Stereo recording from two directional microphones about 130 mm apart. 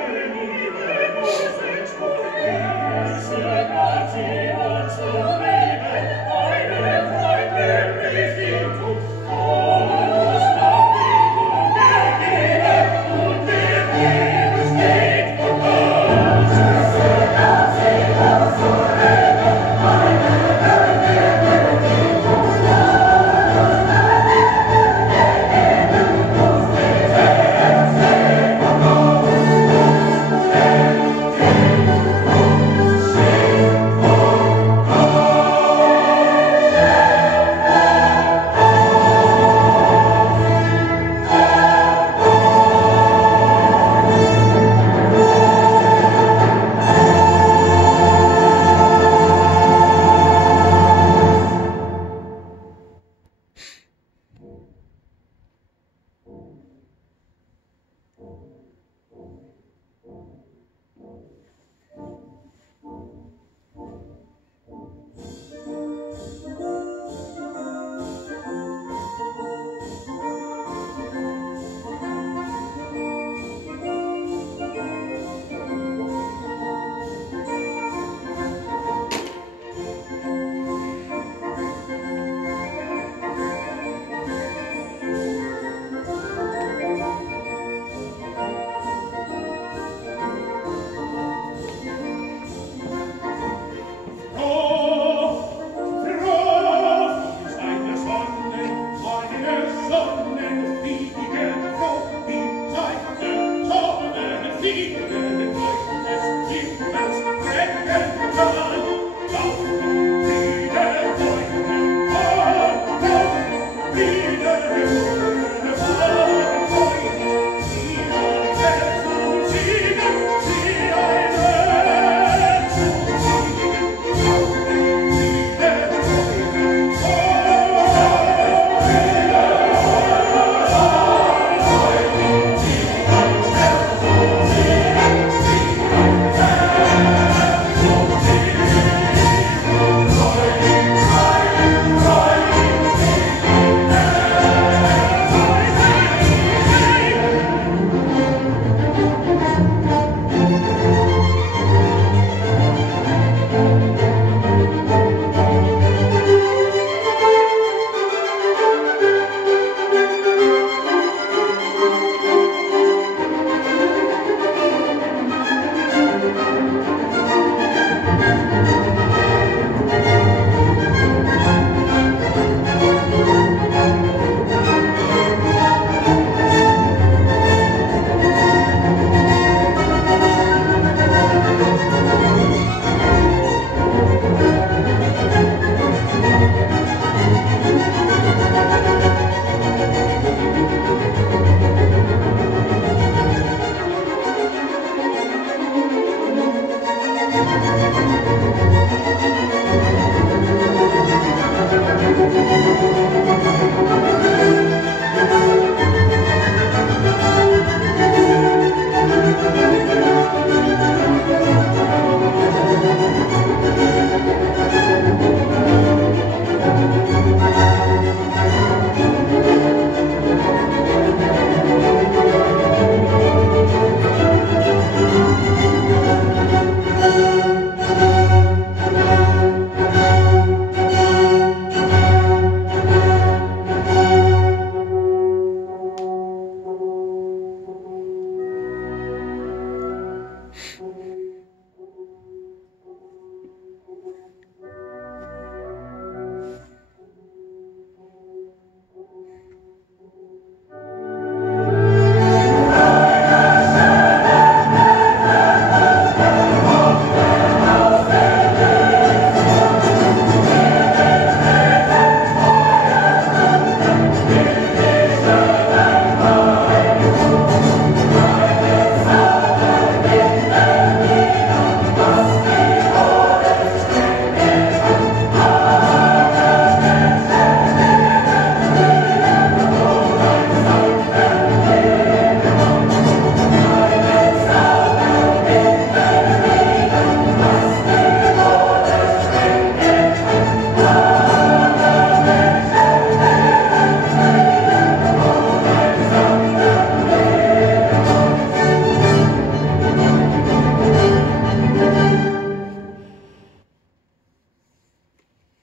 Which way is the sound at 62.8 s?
25° right (ahead or behind).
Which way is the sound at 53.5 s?
5° right (ahead or behind).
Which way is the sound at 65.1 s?
20° right (ahead or behind).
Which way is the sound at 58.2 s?
15° right (ahead or behind).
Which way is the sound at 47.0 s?
25° right (ahead or behind).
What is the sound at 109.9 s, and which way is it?
Music, 20° right (ahead or behind).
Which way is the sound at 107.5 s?
20° right (ahead or behind).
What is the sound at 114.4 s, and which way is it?
Music, 20° right (ahead or behind).